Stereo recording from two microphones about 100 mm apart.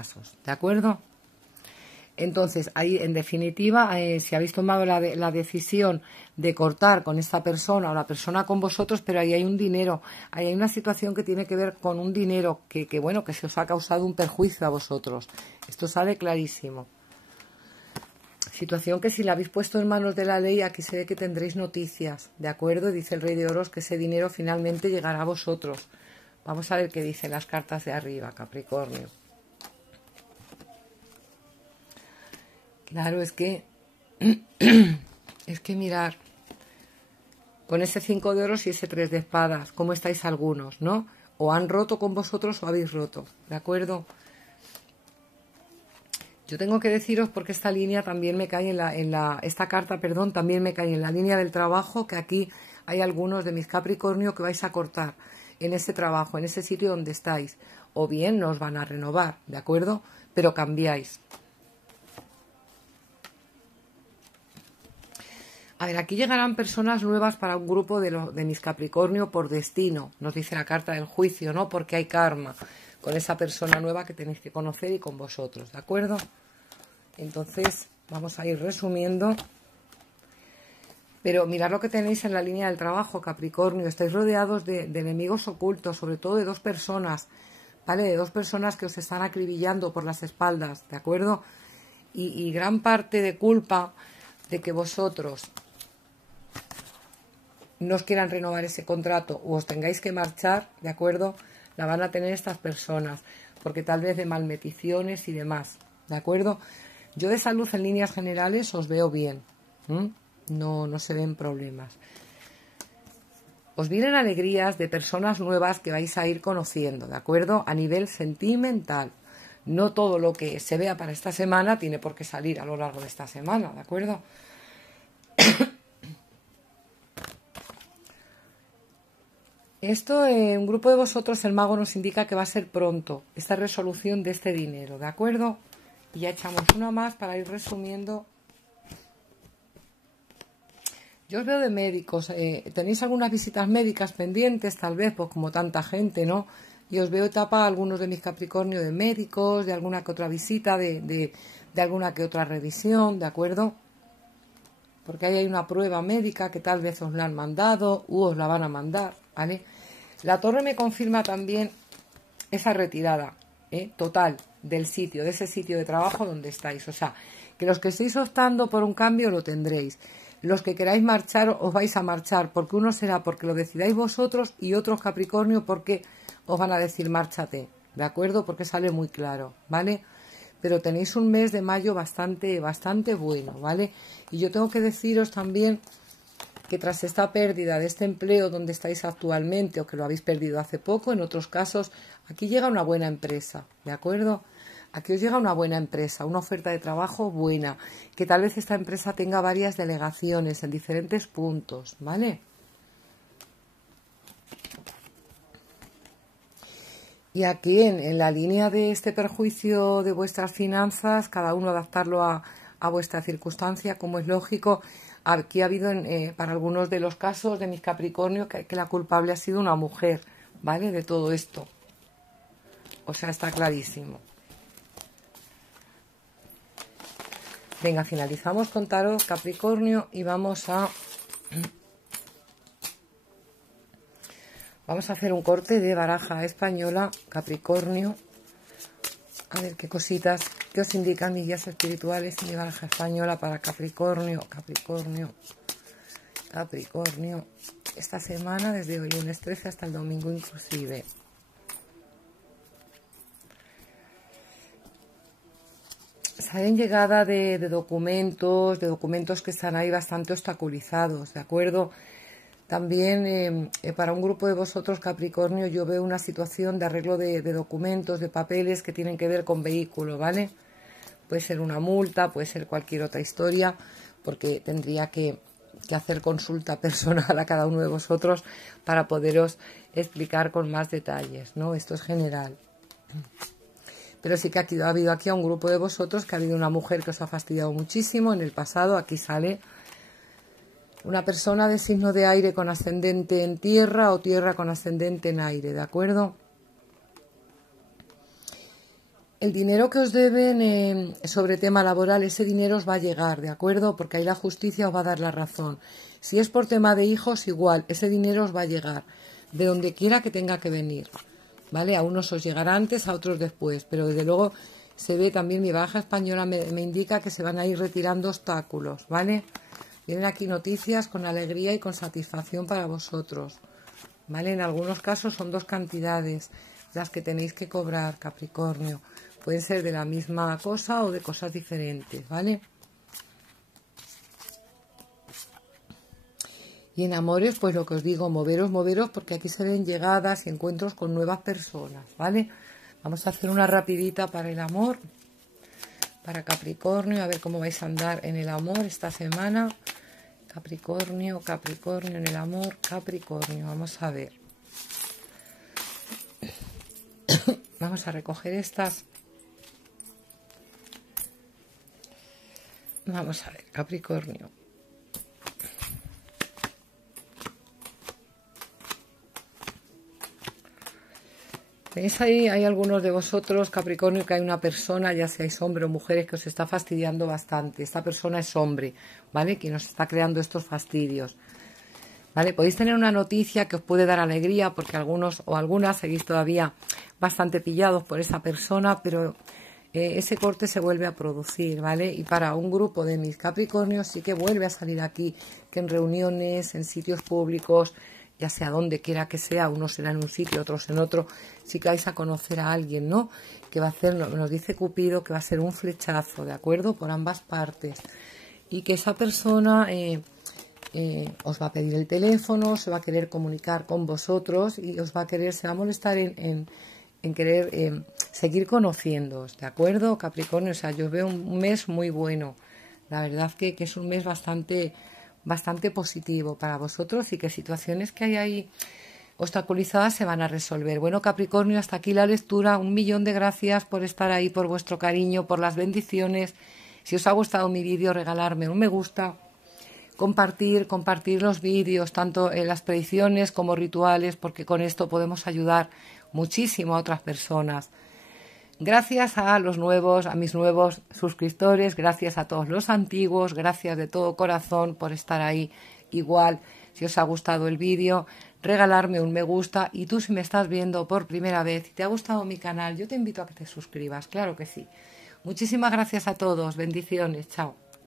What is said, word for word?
pasos, ¿de acuerdo? Entonces, ahí en definitiva, eh, si habéis tomado la, de, la decisión de cortar con esta persona o la persona con vosotros, pero ahí hay un dinero, ahí hay una situación que tiene que ver con un dinero que, que bueno, que se os ha causado un perjuicio a vosotros. Esto sale clarísimo. Situación que si la habéis puesto en manos de la ley, aquí se ve que tendréis noticias, ¿de acuerdo? Dice el Rey de Oros que ese dinero finalmente llegará a vosotros. Vamos a ver qué dicen las cartas de arriba, Capricornio. Claro, es que, es que mirar, con ese cinco de oros y ese tres de espadas, ¿cómo estáis algunos, no? O han roto con vosotros o habéis roto, ¿de acuerdo? Yo tengo que deciros, porque esta línea también me cae en la, en la, esta carta, perdón, también me cae en la línea del trabajo, que aquí hay algunos de mis Capricornio que vais a cortar en ese trabajo, en ese sitio donde estáis, o bien no os van a renovar, ¿de acuerdo? Pero cambiáis. A ver, aquí llegarán personas nuevas para un grupo de, lo, de mis Capricornio por destino, nos dice la carta del juicio, ¿no? Porque hay karma con esa persona nueva que tenéis que conocer y con vosotros, ¿de acuerdo? Entonces, vamos a ir resumiendo. Pero mirad lo que tenéis en la línea del trabajo, Capricornio. Estáis rodeados de, de enemigos ocultos, sobre todo de dos personas, ¿vale? De dos personas que os están acribillando por las espaldas, ¿de acuerdo? Y, y gran parte de culpa de que vosotros no os quieran renovar ese contrato o os tengáis que marchar, ¿de acuerdo?, la van a tener estas personas, porque tal vez de malmeticiones y demás, ¿de acuerdo? Yo de salud en líneas generales os veo bien, ¿Mm? no, no se ven problemas. Os vienen alegrías de personas nuevas que vais a ir conociendo, ¿de acuerdo? A nivel sentimental. No todo lo que se vea para esta semana tiene por qué salir a lo largo de esta semana, ¿de acuerdo? Esto, eh, un grupo de vosotros, el mago nos indica que va a ser pronto esta resolución de este dinero, ¿de acuerdo? Y ya echamos una más para ir resumiendo. Yo os veo de médicos, eh, tenéis algunas visitas médicas pendientes, tal vez, pues como tanta gente, ¿no? Y os veo etapa algunos de mis Capricornio de médicos, de alguna que otra visita, de, de, de alguna que otra revisión, ¿de acuerdo? Porque ahí hay una prueba médica que tal vez os la han mandado u os la van a mandar, ¿vale? La torre me confirma también esa retirada, ¿eh? total del sitio, de ese sitio de trabajo donde estáis. O sea, que los que estéis optando por un cambio lo tendréis. Los que queráis marchar os vais a marchar, porque uno será porque lo decidáis vosotros y otros Capricornio porque os van a decir márchate, ¿de acuerdo? Porque sale muy claro, ¿vale? Pero tenéis un mes de mayo bastante, bastante bueno, ¿vale? Y yo tengo que deciros también que tras esta pérdida de este empleo donde estáis actualmente o que lo habéis perdido hace poco, en otros casos, aquí llega una buena empresa, ¿de acuerdo? Aquí os llega una buena empresa, una oferta de trabajo buena, que tal vez esta empresa tenga varias delegaciones en diferentes puntos, ¿vale? Y aquí en, en la línea de este perjuicio de vuestras finanzas, cada uno adaptarlo a, a vuestra circunstancia, como es lógico. Aquí ha habido, eh, para algunos de los casos de mis Capricornio, que, que la culpable ha sido una mujer, ¿vale? De todo esto. O sea, está clarísimo. Venga, finalizamos con tarot, Capricornio, y vamos a... Vamos a hacer un corte de baraja española, Capricornio. A ver qué cositas que os indican mis guías espirituales y mi baraja española para Capricornio, Capricornio, Capricornio. Esta semana, desde hoy lunes trece hasta el domingo inclusive. Salen llegada de, de documentos, de documentos que están ahí bastante obstaculizados, ¿de acuerdo? También eh, eh, para un grupo de vosotros, Capricornio, yo veo una situación de arreglo de, de documentos, de papeles que tienen que ver con vehículo, ¿vale? Puede ser una multa, puede ser cualquier otra historia, porque tendría que, que hacer consulta personal a cada uno de vosotros para poderos explicar con más detalles, ¿no? Esto es general. Pero sí que aquí, ha habido aquí a un grupo de vosotros que ha habido una mujer que os ha fastidiado muchísimo en el pasado. Aquí sale una persona de signo de aire con ascendente en tierra o tierra con ascendente en aire, ¿de acuerdo? El dinero que os deben eh, sobre tema laboral, ese dinero os va a llegar, ¿de acuerdo? Porque ahí la justicia os va a dar la razón. Si es por tema de hijos, igual, ese dinero os va a llegar, de donde quiera que tenga que venir, ¿vale? A unos os llegará antes, a otros después, pero desde luego se ve también, mi baraja española me, me indica que se van a ir retirando obstáculos, ¿vale? Vienen aquí noticias con alegría y con satisfacción para vosotros, ¿vale? En algunos casos son dos cantidades las que tenéis que cobrar, Capricornio. Pueden ser de la misma cosa o de cosas diferentes, ¿vale? Y en amores, pues lo que os digo, moveros, moveros, porque aquí se ven llegadas y encuentros con nuevas personas, ¿vale? Vamos a hacer una rapidita para el amor, para Capricornio, a ver cómo vais a andar en el amor esta semana. Capricornio, Capricornio en el amor, Capricornio, vamos a ver. Vamos a recoger estas. Vamos a ver, Capricornio. ¿Veis ahí? Hay algunos de vosotros, Capricornio, que hay una persona, ya seáis hombre o mujeres, que os está fastidiando bastante. Esta persona es hombre, ¿vale? Quien os está creando estos fastidios, ¿vale? Podéis tener una noticia que os puede dar alegría, porque algunos o algunas seguís todavía bastante pillados por esa persona, pero eh, ese corte se vuelve a producir, ¿vale? Y para un grupo de mis Capricornios sí que vuelve a salir aquí, que en reuniones, en sitios públicos, ya sea donde quiera que sea, unos serán en un sitio, otros en otro, sí que vais a conocer a alguien, ¿no? Que va a hacer, nos dice Cupido, que va a ser un flechazo, ¿de acuerdo? Por ambas partes. Y que esa persona eh, eh, os va a pedir el teléfono, se va a querer comunicar con vosotros y os va a querer, se va a molestar en, en, en querer eh, seguir conociéndoos, ¿de acuerdo, Capricornio? O sea, yo veo un mes muy bueno. La verdad que, que es un mes bastante... bastante positivo para vosotros y que situaciones que hay ahí obstaculizadas se van a resolver. Bueno, Capricornio, hasta aquí la lectura. Un millón de gracias por estar ahí, por vuestro cariño, por las bendiciones. Si os ha gustado mi vídeo, regalarme un me gusta, compartir, compartir los vídeos, tanto en las predicciones como rituales, porque con esto podemos ayudar muchísimo a otras personas. Gracias a los nuevos, a mis nuevos suscriptores, gracias a todos los antiguos, gracias de todo corazón por estar ahí. Igual, si os ha gustado el vídeo, regalarme un me gusta. Y tú, si me estás viendo por primera vez y te ha gustado mi canal, yo te invito a que te suscribas, claro que sí. Muchísimas gracias a todos, bendiciones, chao.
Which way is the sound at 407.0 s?
40° left (ahead or behind).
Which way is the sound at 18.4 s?
20° left (ahead or behind).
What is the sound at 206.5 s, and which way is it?
Speech, 40° left (ahead or behind).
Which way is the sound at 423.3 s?
75° left (ahead or behind).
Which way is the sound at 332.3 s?
35° left (ahead or behind).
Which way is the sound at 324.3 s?
25° left (ahead or behind).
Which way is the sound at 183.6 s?
40° left (ahead or behind).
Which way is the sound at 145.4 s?
35° left (ahead or behind).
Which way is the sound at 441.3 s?
Centre (ahead or behind).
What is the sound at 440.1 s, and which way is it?
Speech, 25° left (ahead or behind).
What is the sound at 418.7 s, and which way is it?
Speech, 15° left (ahead or behind).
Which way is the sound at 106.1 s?
45° left (ahead or behind).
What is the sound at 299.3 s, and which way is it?
Speech, 40° left (ahead or behind).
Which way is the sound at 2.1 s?
25° left (ahead or behind).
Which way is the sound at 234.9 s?
20° left (ahead or behind).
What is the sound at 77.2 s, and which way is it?
Speech, 25° left (ahead or behind).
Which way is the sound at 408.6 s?
45° right (ahead or behind).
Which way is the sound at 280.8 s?
15° left (ahead or behind).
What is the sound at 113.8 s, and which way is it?
Speech, 15° left (ahead or behind).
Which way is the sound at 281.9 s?
35° left (ahead or behind).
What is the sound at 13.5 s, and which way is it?
Speech, 20° right (ahead or behind).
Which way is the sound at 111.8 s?
10° left (ahead or behind).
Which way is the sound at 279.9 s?
15° left (ahead or behind).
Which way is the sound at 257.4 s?
15° left (ahead or behind).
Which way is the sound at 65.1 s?
5° left (ahead or behind).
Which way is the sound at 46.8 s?
10° left (ahead or behind).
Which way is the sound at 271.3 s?
15° left (ahead or behind).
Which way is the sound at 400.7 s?
35° right (ahead or behind).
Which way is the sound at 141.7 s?
40° left (ahead or behind).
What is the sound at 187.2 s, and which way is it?
Speech, 40° left (ahead or behind).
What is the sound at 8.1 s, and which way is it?
Speech, 5° left (ahead or behind).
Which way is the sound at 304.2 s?
35° left (ahead or behind).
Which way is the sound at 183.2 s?
60° left (ahead or behind).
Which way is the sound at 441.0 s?
15° left (ahead or behind).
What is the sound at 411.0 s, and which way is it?
Speech, 40° left (ahead or behind).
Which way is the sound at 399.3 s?
25° right (ahead or behind).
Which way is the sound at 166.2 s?
10° left (ahead or behind).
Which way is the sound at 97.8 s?
30° left (ahead or behind).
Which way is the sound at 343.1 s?
45° right (ahead or behind).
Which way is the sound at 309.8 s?
55° left (ahead or behind).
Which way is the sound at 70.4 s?
Centre (ahead or behind).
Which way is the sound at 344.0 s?
5° left (ahead or behind).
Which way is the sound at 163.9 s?
20° left (ahead or behind).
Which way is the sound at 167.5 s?
35° left (ahead or behind).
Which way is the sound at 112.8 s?
30° left (ahead or behind).